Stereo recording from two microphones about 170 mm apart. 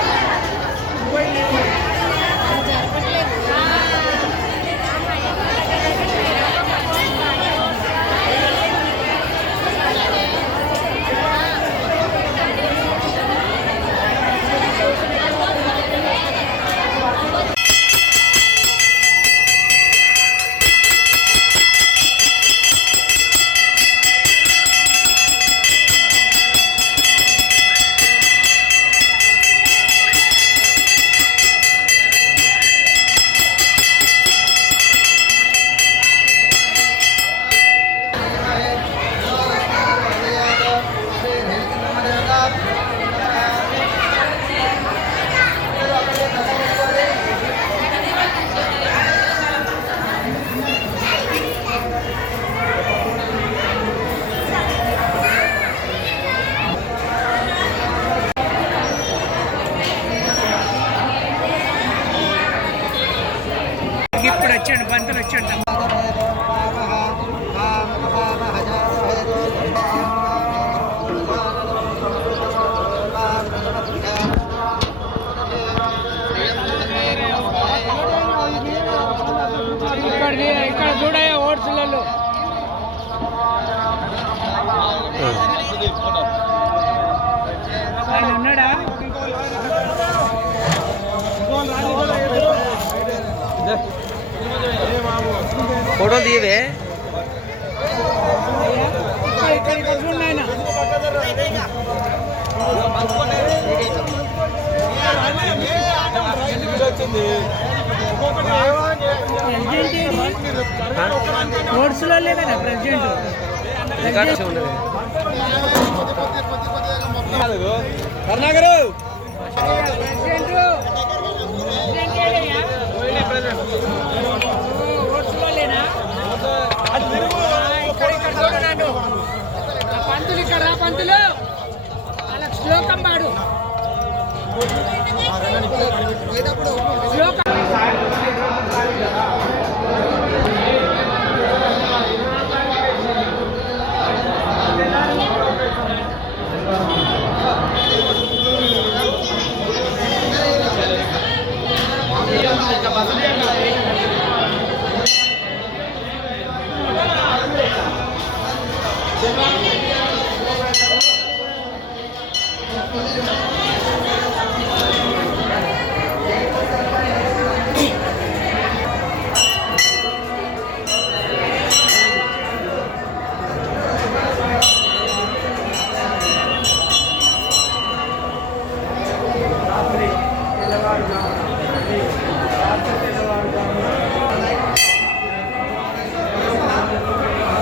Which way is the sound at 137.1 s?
65° right (ahead or behind).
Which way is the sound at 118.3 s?
55° left (ahead or behind).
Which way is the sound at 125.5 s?
55° right (ahead or behind).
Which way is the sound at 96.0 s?
5° right (ahead or behind).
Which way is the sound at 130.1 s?
65° right (ahead or behind).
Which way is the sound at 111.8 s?
55° left (ahead or behind).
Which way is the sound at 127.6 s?
65° right (ahead or behind).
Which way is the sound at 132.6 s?
65° right (ahead or behind).